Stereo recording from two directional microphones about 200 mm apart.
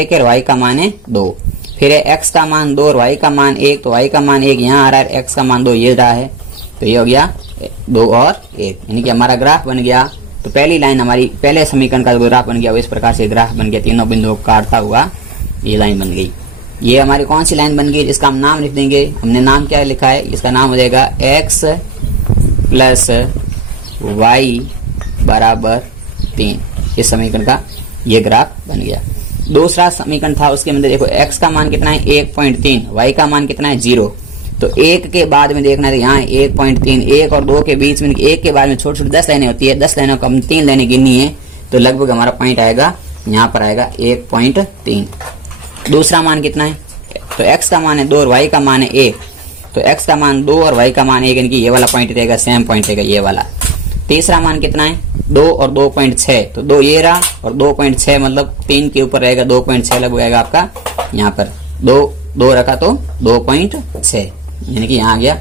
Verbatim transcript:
एक और y का मान है दो। फिर है x का मान दो और y का मान एक, तो y का मान एक यहाँ आ रहा है, x का मान दो ये रहा है, तो ये हो गया दो और एक, यानी कि हमारा ग्राफ बन गया। तो पहली लाइन हमारी पहले समीकरण का जो ग्राफ बन गया वो इस प्रकार से ग्राफ बन गया, तीनों बिंदुओं को काटता हुआ ये लाइन बन गई। ये हमारी कौन सी लाइन बन गई जिसका हम नाम लिख देंगे, हमने नाम क्या लिखा है, इसका नाम हो जाएगा x प्लस वाई बराबर तीन। इस समीकरण का ये ग्राफ बन गया। दूसरा समीकरण था उसके अंदर देखो x का मान कितना है एक पॉइंट तीन, y का मान कितना है जीरो। तो एक के बाद में देखना है यहाँ एक पॉइंट तीन, एक और दो के बीच में एक के बाद में छोटी छोटी दस लाइनें होती है, दस लाइनों को हम तीन लाइनें गिननी है, तो लगभग हमारा पॉइंट आएगा यहाँ पर आएगा एक पॉइंट तीन। दूसरा मान कितना है, तो x का मान है दो और y का मान है एक, तो x का मान दो और y का मान एक, यानी कि ये वाला पॉइंट रहेगा सेम पॉइंट रहेगा ये वाला। तीसरा मान कितना है दो और दो पॉइंट छह, तो दो ये रहा और दो पॉइंट छह मतलब तीन के ऊपर रहेगा दो पॉइंट छह लग जाएगा आपका यहाँ पर, दो दो रखा तो दो पॉइंट छह, यानी कि यहाँ आ गया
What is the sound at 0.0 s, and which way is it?
Speech, 40° right (ahead or behind).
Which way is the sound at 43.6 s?
40° right (ahead or behind).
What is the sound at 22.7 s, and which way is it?
A man's voice, 40° right (ahead or behind).